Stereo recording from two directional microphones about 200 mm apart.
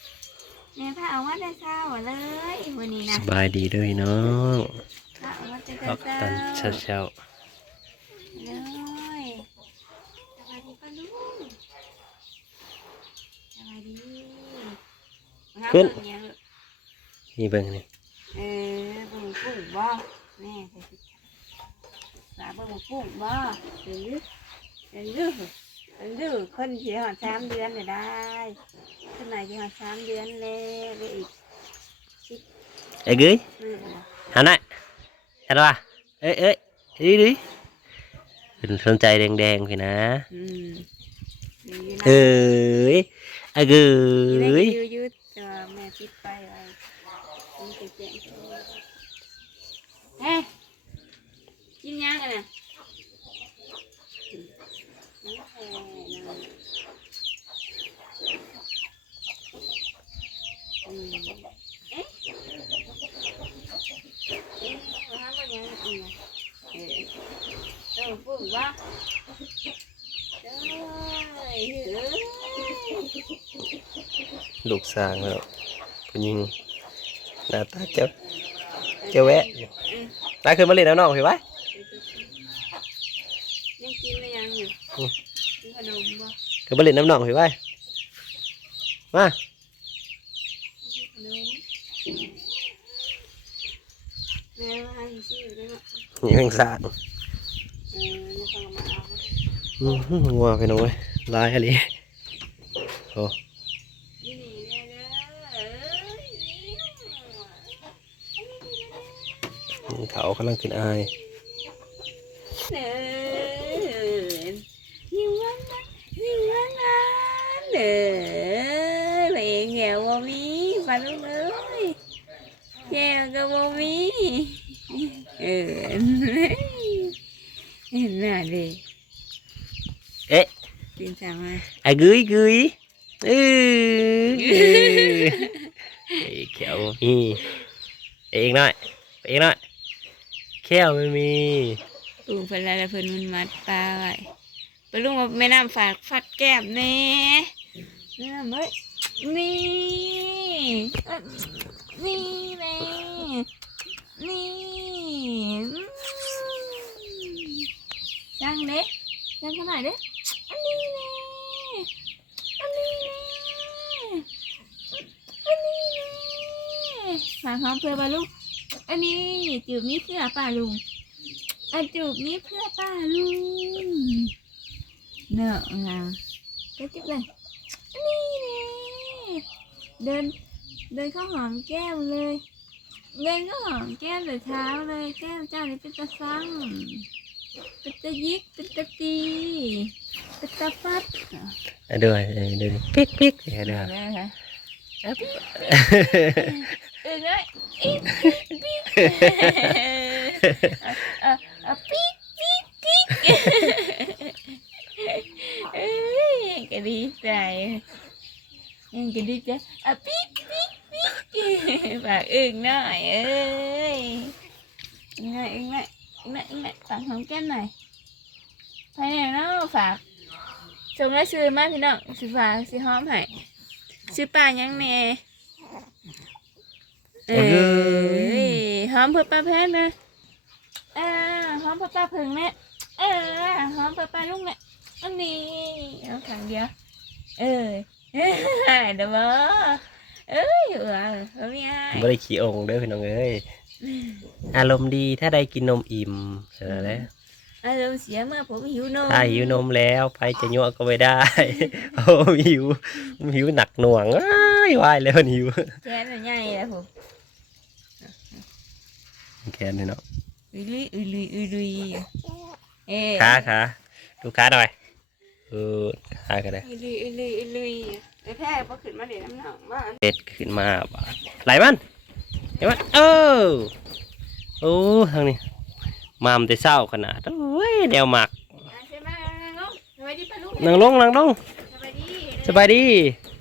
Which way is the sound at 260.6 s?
60° right (ahead or behind).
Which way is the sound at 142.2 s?
25° right (ahead or behind).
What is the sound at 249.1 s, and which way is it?
Speech, 5° left (ahead or behind).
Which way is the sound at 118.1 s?
50° right (ahead or behind).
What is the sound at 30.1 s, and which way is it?
Speech, 45° right (ahead or behind).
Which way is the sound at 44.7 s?
55° right (ahead or behind).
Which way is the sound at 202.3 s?
60° right (ahead or behind).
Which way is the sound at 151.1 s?
15° right (ahead or behind).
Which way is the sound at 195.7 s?
Centre (ahead or behind).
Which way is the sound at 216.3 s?
55° right (ahead or behind).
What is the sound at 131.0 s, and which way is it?
Speech, 55° right (ahead or behind).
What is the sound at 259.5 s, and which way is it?
Speech, 15° left (ahead or behind).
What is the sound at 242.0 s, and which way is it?
Speech, 5° left (ahead or behind).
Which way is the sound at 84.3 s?
45° right (ahead or behind).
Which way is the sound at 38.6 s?
5° right (ahead or behind).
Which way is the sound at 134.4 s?
60° right (ahead or behind).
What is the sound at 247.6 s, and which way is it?
Speech, 70° right (ahead or behind).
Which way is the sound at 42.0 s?
15° right (ahead or behind).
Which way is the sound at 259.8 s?
15° left (ahead or behind).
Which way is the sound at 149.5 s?
60° right (ahead or behind).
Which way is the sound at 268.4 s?
20° right (ahead or behind).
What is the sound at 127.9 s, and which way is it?
Speech, 50° right (ahead or behind).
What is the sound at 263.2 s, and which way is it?
Speech, 5° left (ahead or behind).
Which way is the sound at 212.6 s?
70° right (ahead or behind).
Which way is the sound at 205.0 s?
70° right (ahead or behind).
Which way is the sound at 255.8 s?
65° right (ahead or behind).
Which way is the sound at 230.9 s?
40° right (ahead or behind).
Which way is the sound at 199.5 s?
70° right (ahead or behind).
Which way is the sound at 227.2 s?
65° right (ahead or behind).